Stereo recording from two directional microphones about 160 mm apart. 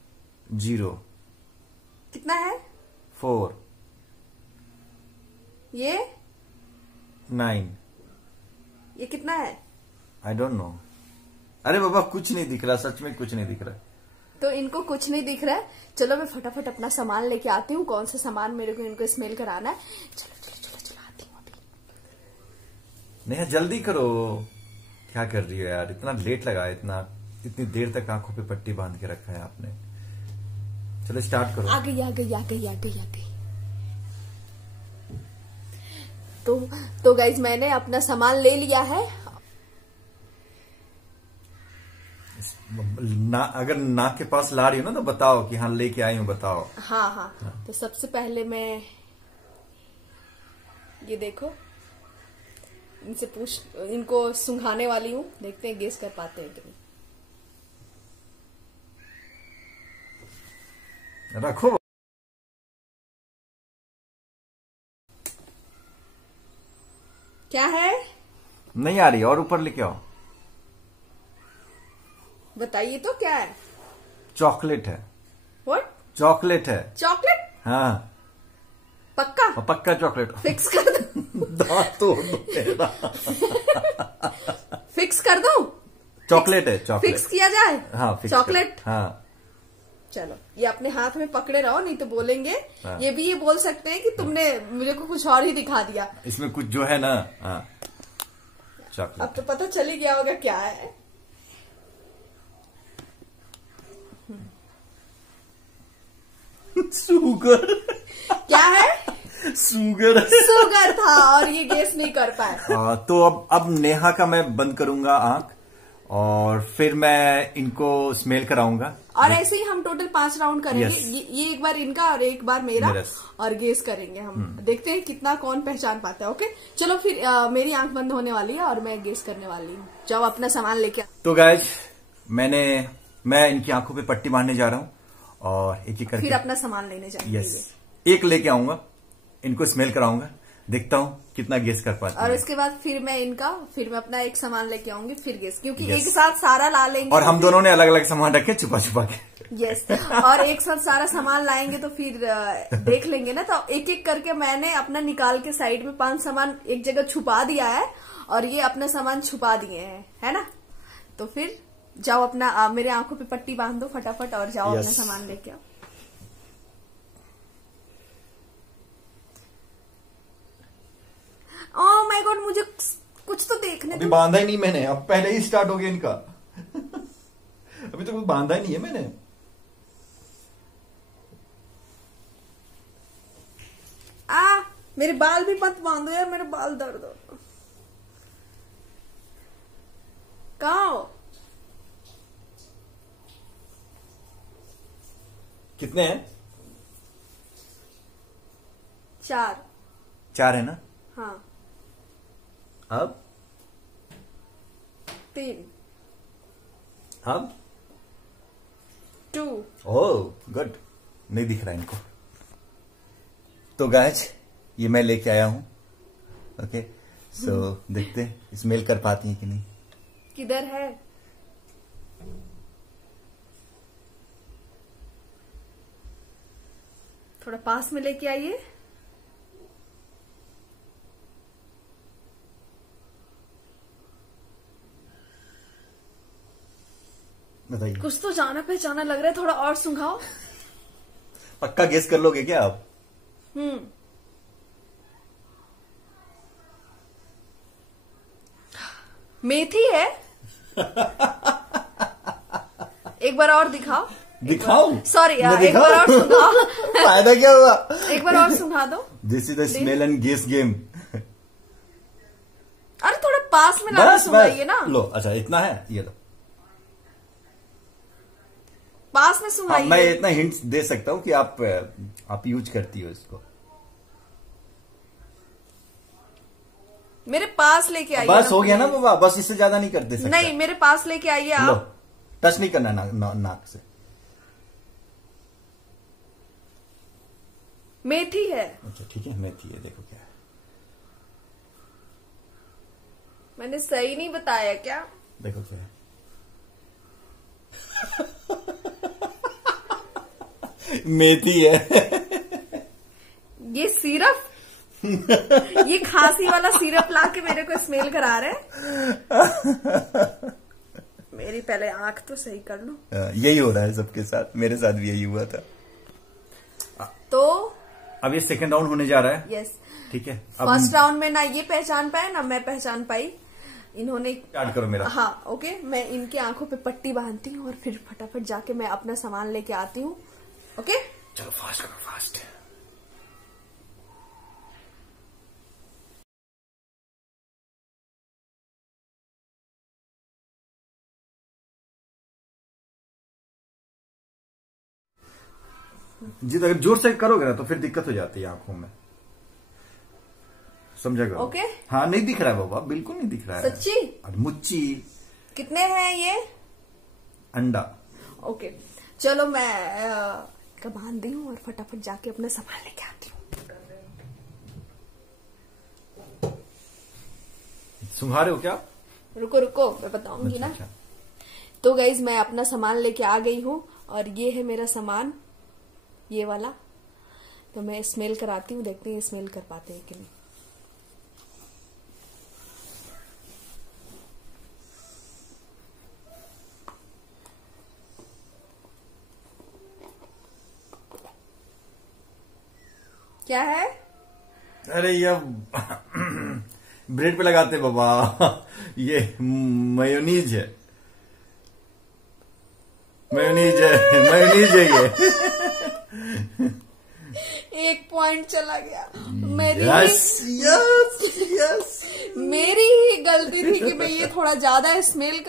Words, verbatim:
Zero. कितना है? Four. ये नाइन। ये कितना है? I don't know. अरे बाबा कुछ नहीं दिख रहा, सच में कुछ नहीं दिख रहा। तो इनको कुछ नहीं दिख रहा है। चलो मैं फटाफट अपना सामान लेके आती हूँ, कौन सा सामान मेरे को इनको स्मेल कराना है। चलो चलो चलो चलो आती हूँ अभी। नहीं जल्दी करो। क्या कर रही हो यार, इतना लेट लगा, इतना इतनी देर तक आंखों पे पट्टी बांध के रखा है आपने। चलो स्टार्ट करो। आ गई आ गई आ गई आ गई आ गई। तो तो गाइज मैंने अपना सामान ले लिया है। ना, अगर नाक के पास ला रही हो ना तो बताओ कि हाँ लेके आई हूँ, बताओ। हाँ, हाँ हाँ। तो सबसे पहले मैं ये देखो इनसे पूछ इनको सुंघाने वाली हूँ, देखते हैं गेस कर पाते हैं कि नहीं। रखो। क्या है? नहीं आ रही, और ऊपर लेके आओ। बताइए तो क्या है? चॉकलेट है। व्हाट? चॉकलेट है। चॉकलेट? हाँ पक्का? पक्का चॉकलेट। फिक्स कर दो। तो फिक्स कर दो। चॉकलेट है। चॉकलेट फिक्स किया जाए? हाँ चॉकलेट। हाँ चलो ये अपने हाथ में पकड़े रहो, नहीं तो बोलेंगे। हाँ। ये भी ये बोल सकते हैं कि तुमने मुझे को कुछ और ही दिखा दिया। इसमें कुछ जो है ना। हाँ चॉकलेट। अब तो पता चल ही गया होगा क्या है। सुगर। क्या है? सुगर। सुगर था और ये गेस नहीं कर पाए। आ, तो अब अब नेहा का मैं बंद करूंगा आंख और फिर मैं इनको स्मेल कराऊंगा और ऐसे ही हम टोटल पांच राउंड करेंगे। ये, ये एक बार इनका और एक बार मेरा और गेस करेंगे हम। देखते हैं कितना कौन पहचान पाता है। ओके चलो फिर आ, मेरी आंख बंद होने वाली है और मैं गेस करने वाली हूँ। जाओ अपना सामान लेके। तो गाइज मैंने मैं इनकी आंखों पे पट्टी बांधने जा रहा हूँ और एक एक करके फिर अपना सामान लेने जाएंगे। यस एक लेके आऊंगा, इनको स्मेल कराऊंगा, देखता हूँ कितना गेस कर पाते हैं। और इसके बाद फिर मैं इनका फिर मैं अपना एक सामान लेके आऊंगी फिर गेस, क्योंकि एक साथ सारा ला लेंगे और हम दोनों ने अलग अलग सामान रखे छुपा छुपा के। यस और एक साथ सारा सामान लाएंगे तो फिर देख लेंगे ना। तो एक एक करके मैंने अपना निकाल के साइड में पांच सामान एक जगह छुपा दिया है और ये अपना सामान छुपा दिए हैं, है ना। तो फिर जाओ अपना आ, मेरे आंखों पे पट्टी बांध दो फटाफट और जाओ अपना सामान लेके आओ। ओह माय गॉड मुझे कुछ तो देखने अभी बांधा ही नहीं मैंने, अब पहले ही स्टार्ट हो गया इनका। अभी तो कुछ बांधा ही नहीं है मैंने। आ मेरे बाल भी मत बांधो यार, मेरे बाल दर्द हो। कहाँ हो? कितने हैं? चार। चार है ना? हाँ। अब तीन। अब टू। ओह गुड, नहीं दिख रहा इनको। तो गाइस ये मैं लेके आया हूँ। ओके सो देखते हैं स्मेल कर पाती हैं कि नहीं। किधर है? थोड़ा पास में लेके आइए। बताइए। कुछ तो जाना पहचाना लग रहा है, थोड़ा और सुंघाओ। पक्का गेस कर लोगे क्या आप? हम्म मेथी है। एक बार और दिखाओ। दिखाओ? सॉरी यार, एक बार और सुंघाओ। फायदा क्या हुआ? एक बार और सुंघा दो। This is the smell and guess game. अरे थोड़ा पास में लाके सुंघाइए ना। लो अच्छा इतना है, ये लो पास में सुंघाइए। मैं इतना हिंट दे सकता हूँ कि आप आप यूज करती हो इसको। मेरे पास लेके आइए। बस हो गया ना बाबा, बस इससे ज्यादा नहीं कर दे सकते। नहीं मेरे पास लेके आइए आप। लो टच नहीं करना ना, ना, नाक से। मेथी है। अच्छा ठीक है मेथी है, देखो क्या है। मैंने सही नहीं बताया क्या? देखो क्या है। मेथी है। ये सिरप, ये खांसी वाला सिरप ला के मेरे को स्मेल करा रहे। मेरी पहले आंख तो सही कर लो। यही हो रहा है सबके साथ, मेरे साथ भी यही हुआ था। तो अब ये सेकंड राउंड होने जा रहा है। यस ठीक है। फर्स्ट राउंड में ना ये पहचान पाए ना मैं पहचान पाई। इन्होंने स्टार्ट करो मेरा। हाँ ओके, मैं इनकी आंखों पे पट्टी बांधती हूँ और फिर फटाफट जाके मैं अपना सामान लेके आती हूँ। ओके चलो फास्ट करो फास्ट। जी अगर जोर से करोगे ना तो फिर दिक्कत हो जाती है आंखों में, समझा करो। ओके हाँ नहीं दिख रहा है बाबा, बिल्कुल नहीं दिख रहा है। सच्ची? और मुच्ची कितने हैं ये? अंडा। ओके चलो मैं बांध दी हूँ और फटाफट जाके अपना सामान लेके आती हूँ। सुंघा रहे हो क्या? रुको रुको मैं बताऊंगी ना। अच्छा। तो गाइज मैं अपना सामान लेके आ गई हूँ और ये है मेरा सामान, ये वाला। तो मैं स्मेल कराती हूँ, देखते हैं स्मेल कर पाते हैं कि नहीं। क्या है? अरे ये ब्रेड पे लगाते बाबा। ये मेयोनीज है, मेयोनीज है, मेयोनीज है ये। एक पॉइंट चला गया। मेरी यस यस यस मेरी ही गलती थी कि मैं ये थोड़ा ज्यादा स्मेल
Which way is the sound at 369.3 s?
45° right (ahead or behind).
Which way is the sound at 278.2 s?
30° left (ahead or behind).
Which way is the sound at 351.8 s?
10° left (ahead or behind).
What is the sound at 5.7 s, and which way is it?
A woman's voice, 20° right (ahead or behind).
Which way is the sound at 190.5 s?
20° right (ahead or behind).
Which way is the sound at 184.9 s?
20° right (ahead or behind).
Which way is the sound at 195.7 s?
30° left (ahead or behind).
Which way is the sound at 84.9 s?
20° right (ahead or behind).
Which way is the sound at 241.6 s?
20° left (ahead or behind).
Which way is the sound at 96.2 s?
10° left (ahead or behind).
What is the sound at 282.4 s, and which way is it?
Speech, 20° left (ahead or behind).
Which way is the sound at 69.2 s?
10° left (ahead or behind).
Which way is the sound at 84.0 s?
15° left (ahead or behind).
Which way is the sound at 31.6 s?
40° right (ahead or behind).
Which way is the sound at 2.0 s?
20° right (ahead or behind).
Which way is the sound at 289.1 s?
35° left (ahead or behind).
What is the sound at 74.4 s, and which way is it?
Speech, 15° left (ahead or behind).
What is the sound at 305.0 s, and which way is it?
Speech, 55° left (ahead or behind).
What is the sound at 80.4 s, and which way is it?
Speech, 20° right (ahead or behind).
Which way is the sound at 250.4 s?
35° left (ahead or behind).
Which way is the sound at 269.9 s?
20° left (ahead or behind).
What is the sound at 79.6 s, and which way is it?
Speech, 15° left (ahead or behind).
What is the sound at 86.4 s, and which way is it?
Speech, 15° left (ahead or behind).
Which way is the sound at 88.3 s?
15° right (ahead or behind).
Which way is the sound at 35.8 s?
40° right (ahead or behind).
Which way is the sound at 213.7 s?
25° left (ahead or behind).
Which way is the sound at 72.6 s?
25° right (ahead or behind).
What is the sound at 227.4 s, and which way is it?
Speech, 10° right (ahead or behind).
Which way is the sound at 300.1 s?
35° left (ahead or behind).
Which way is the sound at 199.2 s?
15° right (ahead or behind).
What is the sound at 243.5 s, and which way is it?
Speech, 5° right (ahead or behind).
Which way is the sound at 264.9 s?
35° left (ahead or behind).